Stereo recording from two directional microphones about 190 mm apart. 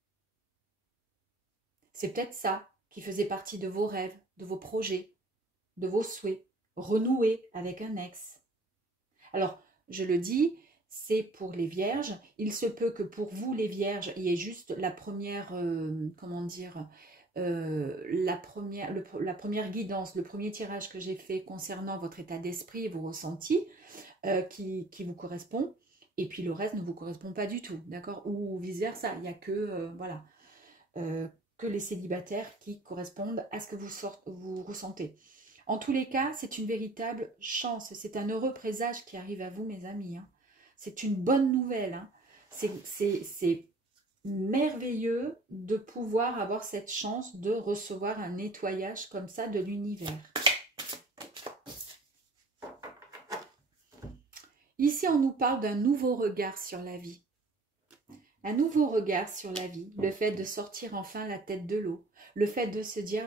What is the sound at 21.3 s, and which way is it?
Speech, 50° right (ahead or behind).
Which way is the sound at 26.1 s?
50° right (ahead or behind).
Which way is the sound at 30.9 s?
40° right (ahead or behind).